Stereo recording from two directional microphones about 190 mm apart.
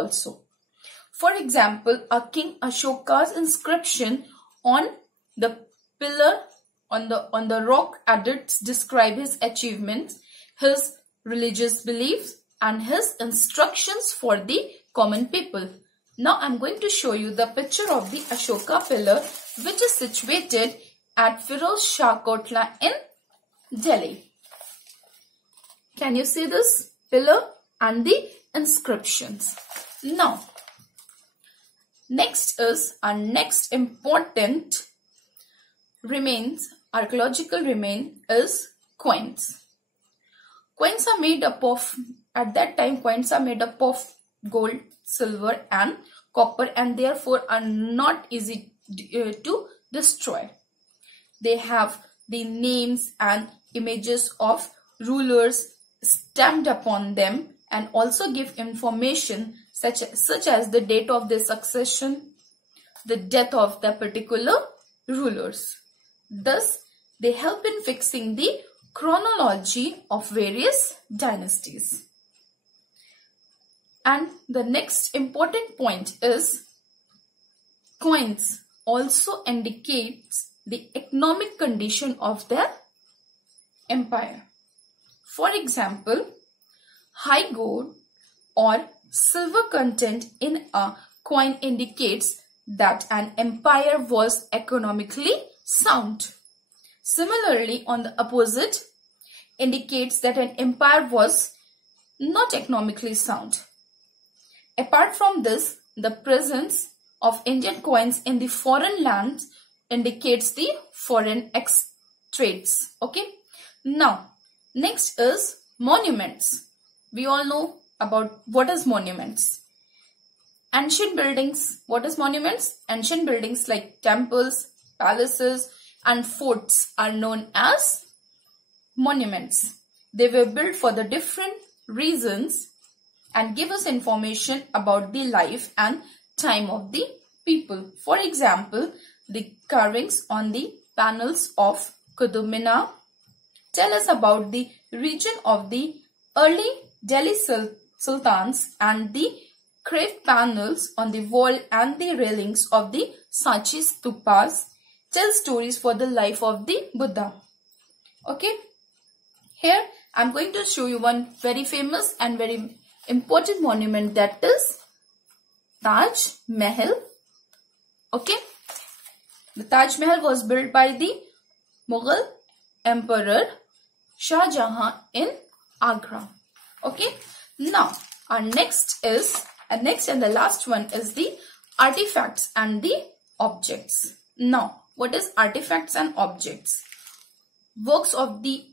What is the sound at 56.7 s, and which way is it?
A woman's voice, 20° left (ahead or behind).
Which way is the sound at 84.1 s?
20° left (ahead or behind).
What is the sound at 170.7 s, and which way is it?
A woman's voice, 20° left (ahead or behind).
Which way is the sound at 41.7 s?
Centre (ahead or behind).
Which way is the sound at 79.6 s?
20° left (ahead or behind).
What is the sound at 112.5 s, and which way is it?
A woman's voice, centre (ahead or behind).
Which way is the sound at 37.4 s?
20° left (ahead or behind).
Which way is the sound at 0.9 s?
Centre (ahead or behind).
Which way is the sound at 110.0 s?
Centre (ahead or behind).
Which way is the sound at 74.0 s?
20° left (ahead or behind).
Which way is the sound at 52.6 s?
20° left (ahead or behind).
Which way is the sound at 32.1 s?
Centre (ahead or behind).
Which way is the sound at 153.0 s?
Centre (ahead or behind).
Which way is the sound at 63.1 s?
Centre (ahead or behind).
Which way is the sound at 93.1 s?
20° left (ahead or behind).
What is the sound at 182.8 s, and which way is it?
Speech, 20° left (ahead or behind).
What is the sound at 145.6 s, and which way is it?
A woman's voice, 20° left (ahead or behind).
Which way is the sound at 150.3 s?
20° left (ahead or behind).